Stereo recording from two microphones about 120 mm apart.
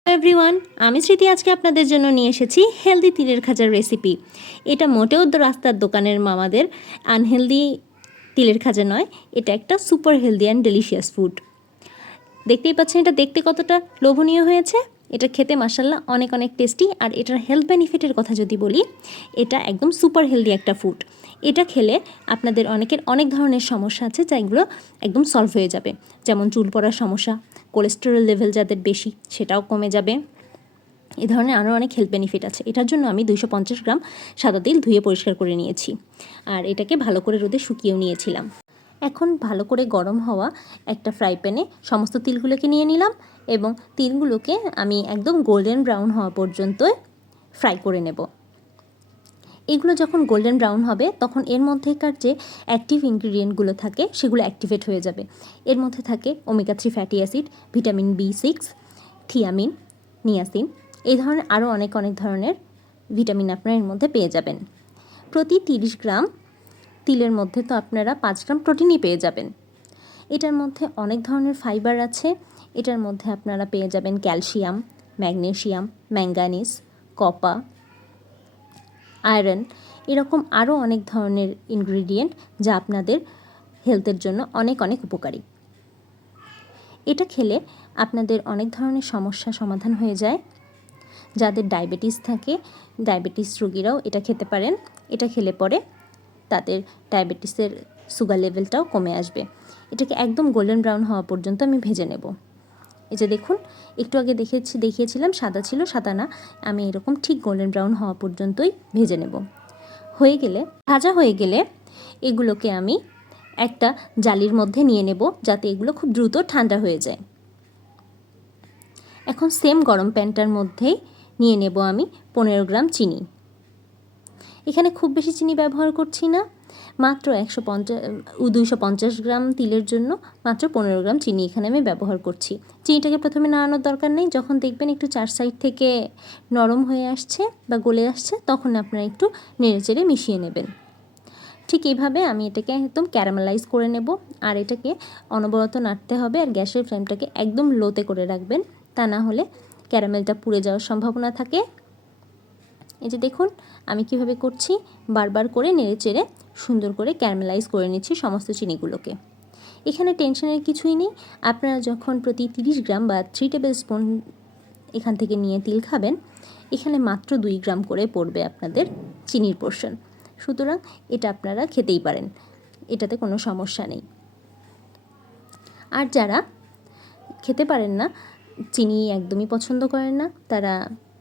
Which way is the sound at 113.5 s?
40° left (ahead or behind).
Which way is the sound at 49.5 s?
35° left (ahead or behind).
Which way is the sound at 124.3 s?
40° left (ahead or behind).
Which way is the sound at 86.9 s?
40° left (ahead or behind).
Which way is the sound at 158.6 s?
40° left (ahead or behind).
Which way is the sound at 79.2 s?
35° left (ahead or behind).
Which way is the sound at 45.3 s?
35° left (ahead or behind).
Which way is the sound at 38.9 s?
40° left (ahead or behind).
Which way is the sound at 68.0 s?
35° left (ahead or behind).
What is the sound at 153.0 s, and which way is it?
A woman's voice, 40° left (ahead or behind).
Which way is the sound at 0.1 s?
60° left (ahead or behind).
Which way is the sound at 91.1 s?
35° left (ahead or behind).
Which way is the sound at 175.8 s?
35° left (ahead or behind).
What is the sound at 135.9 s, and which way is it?
A woman's voice, 40° left (ahead or behind).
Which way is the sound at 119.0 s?
40° left (ahead or behind).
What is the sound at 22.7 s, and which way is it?
Speech, 50° left (ahead or behind).